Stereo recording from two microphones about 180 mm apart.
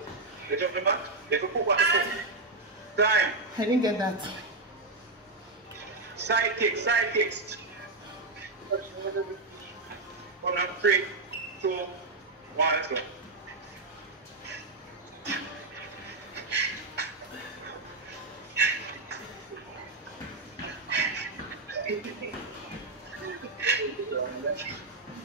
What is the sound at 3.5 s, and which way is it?
Speech, 25° right (ahead or behind).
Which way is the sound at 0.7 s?
70° right (ahead or behind).